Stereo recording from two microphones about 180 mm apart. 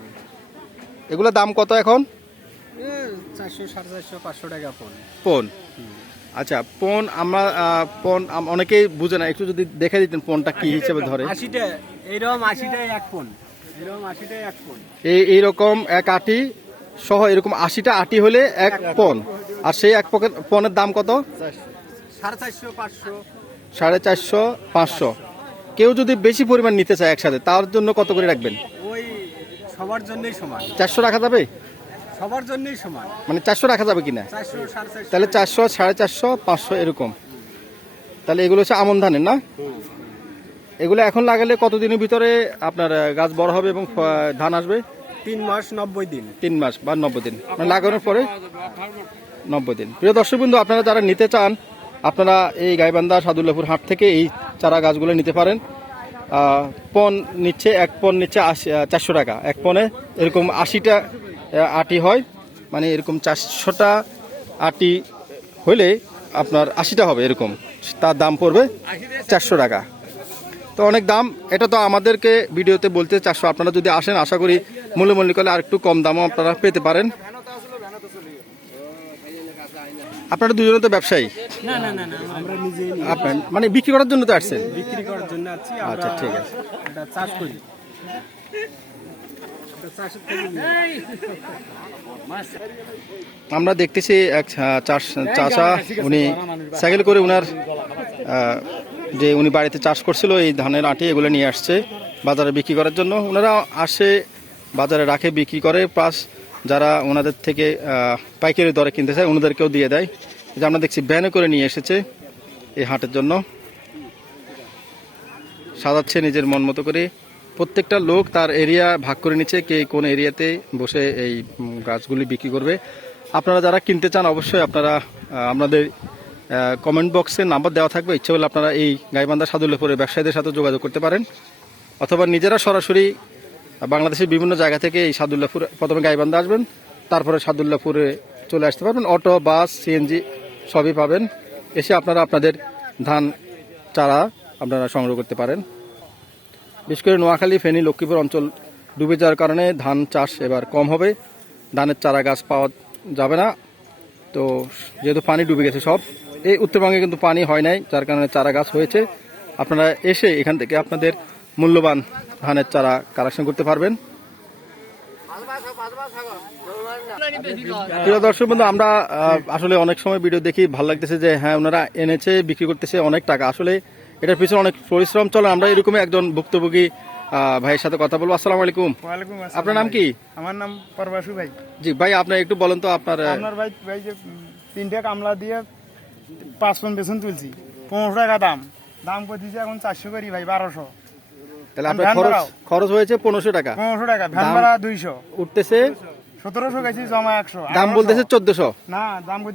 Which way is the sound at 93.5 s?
Centre (ahead or behind).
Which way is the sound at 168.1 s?
5° left (ahead or behind).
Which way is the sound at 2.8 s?
50° right (ahead or behind).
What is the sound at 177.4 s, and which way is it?
Speech, centre (ahead or behind).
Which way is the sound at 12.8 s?
10° right (ahead or behind).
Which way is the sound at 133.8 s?
Centre (ahead or behind).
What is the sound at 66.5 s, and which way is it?
Speech, 5° right (ahead or behind).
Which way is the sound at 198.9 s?
10° left (ahead or behind).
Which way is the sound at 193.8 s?
10° left (ahead or behind).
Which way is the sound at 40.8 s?
Centre (ahead or behind).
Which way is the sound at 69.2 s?
10° right (ahead or behind).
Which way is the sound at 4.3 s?
Centre (ahead or behind).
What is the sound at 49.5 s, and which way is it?
A man's voice, centre (ahead or behind).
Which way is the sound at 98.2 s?
5° left (ahead or behind).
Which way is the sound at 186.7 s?
25° left (ahead or behind).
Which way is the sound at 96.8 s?
Centre (ahead or behind).